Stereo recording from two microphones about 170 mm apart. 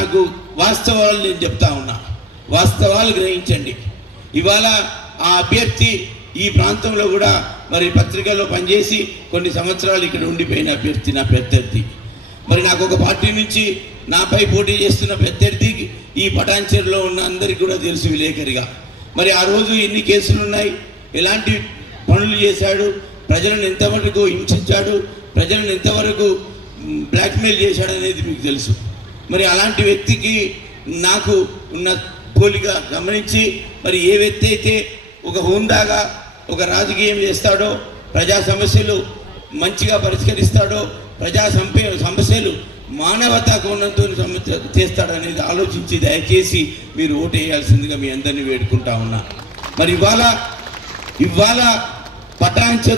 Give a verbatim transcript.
నాకు వాస్తవాలు నేను చెప్తా ఉన్నా, వాస్తవాలు గ్రహించండి. ఇవాళ ఆ అభ్యర్థి ఈ ప్రాంతంలో కూడా మరి పత్రికల్లో పనిచేసి కొన్ని సంవత్సరాలు ఇక్కడ ఉండిపోయిన అభ్యర్థి నా ప్రత్యర్థి. మరి నాకు ఒక పార్టీ నుంచి నాపై పోటీ చేస్తున్న ప్రత్యర్థికి ఈ పటాన్చెరులో ఉన్న అందరికీ కూడా తెలుసు విలేకరిగా. మరి ఆ రోజు ఎన్ని కేసులు ఉన్నాయి, ఎలాంటి పనులు చేశాడు, ప్రజలను ఎంతవరకు హింసించాడు, ప్రజలను ఎంతవరకు బ్లాక్మెయిల్ చేశాడు అనేది మీకు తెలుసు. మరి అలాంటి వ్యక్తికి నాకు ఉన్న పోలిక గమనించి మరి ఏ వ్యక్తి అయితే ఒక హోందాగా ఒక రాజకీయం చేస్తాడో, ప్రజా సమస్యలు మంచిగా పరిష్కరిస్తాడో, ప్రజా సంపే సమస్యలు మానవతా కోణంతో చేస్తాడనేది ఆలోచించి దయచేసి మీరు ఓటు వేయాల్సిందిగా మీ అందరినీ వేడుకుంటా ఉన్నా. మరి ఇవాళ ఇవాళ పటాన్చెరు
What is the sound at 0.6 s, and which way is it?
A man's voice, 40° right (ahead or behind).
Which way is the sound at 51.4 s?
45° right (ahead or behind).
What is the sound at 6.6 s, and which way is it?
A man's voice, 40° right (ahead or behind).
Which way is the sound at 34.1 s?
45° right (ahead or behind).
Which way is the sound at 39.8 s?
45° right (ahead or behind).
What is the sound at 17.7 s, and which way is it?
A man's voice, 45° right (ahead or behind).